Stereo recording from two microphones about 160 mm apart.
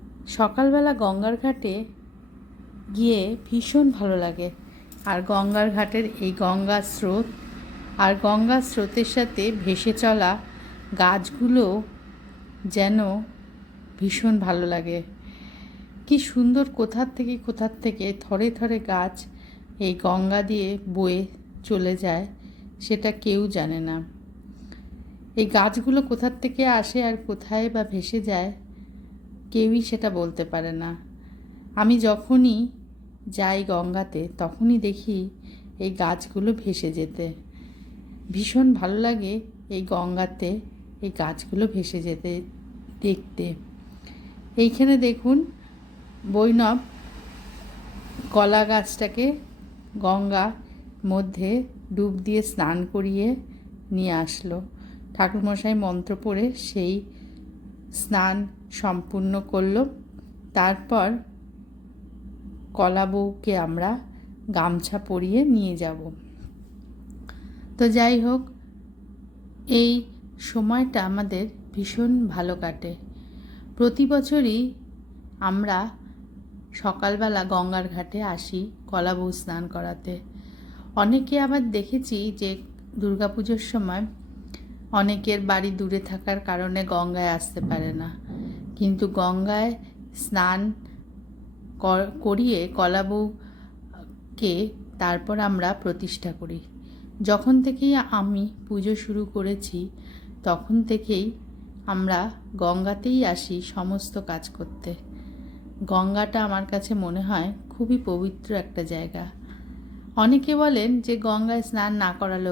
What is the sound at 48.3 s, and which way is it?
Speech, 25° left (ahead or behind).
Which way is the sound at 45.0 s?
25° left (ahead or behind).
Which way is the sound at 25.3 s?
30° left (ahead or behind).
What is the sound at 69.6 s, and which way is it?
A woman's voice, 25° left (ahead or behind).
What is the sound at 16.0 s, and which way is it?
A woman's voice, 25° left (ahead or behind).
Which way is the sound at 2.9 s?
30° left (ahead or behind).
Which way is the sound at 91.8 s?
25° left (ahead or behind).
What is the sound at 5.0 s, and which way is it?
A woman's voice, 15° left (ahead or behind).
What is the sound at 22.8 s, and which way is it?
A woman's voice, 30° left (ahead or behind).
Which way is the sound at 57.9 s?
25° left (ahead or behind).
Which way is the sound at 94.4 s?
30° left (ahead or behind).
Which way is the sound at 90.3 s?
25° left (ahead or behind).